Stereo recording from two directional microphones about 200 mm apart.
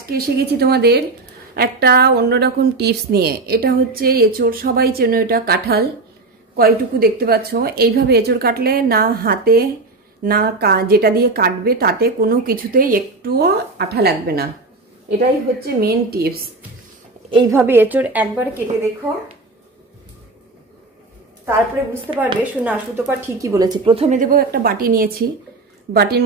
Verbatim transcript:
এসে গেছি তোমাদের একটা অন্যরকম টিপস নিয়ে। এটা হচ্ছে এঁচড়, সবাই চেনো এটা, কাঁঠাল কয়টুকু দেখতে পাচ্ছ। এইভাবে এঁচড় কাটলে না হাতে না যেটা দিয়ে কাটবে তাতে কোনো কিছুতেই একটুও আঠা লাগবে না। এটাই হচ্ছে মেন টিপস। এইভাবে এঁচড় একবার কেটে দেখো, তারপরে বুঝতে পারবে। শোনা সুতপা ঠিকই বলেছে। প্রথমে দেবো, একটা বাটি নিয়েছি, বাটির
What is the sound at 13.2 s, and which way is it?
A woman's voice, 55° right (ahead or behind).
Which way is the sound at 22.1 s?
10° right (ahead or behind).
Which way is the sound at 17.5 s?
10° right (ahead or behind).